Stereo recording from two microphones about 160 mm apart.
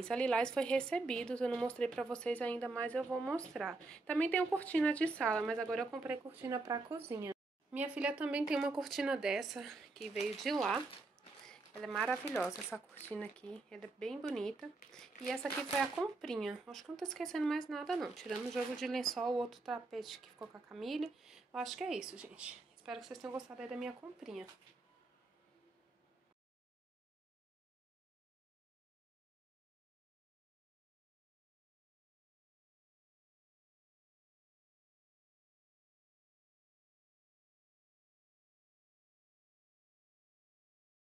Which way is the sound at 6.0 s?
20° right (ahead or behind).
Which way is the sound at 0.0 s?
5° left (ahead or behind).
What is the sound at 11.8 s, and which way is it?
Speech, 5° left (ahead or behind).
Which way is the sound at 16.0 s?
Centre (ahead or behind).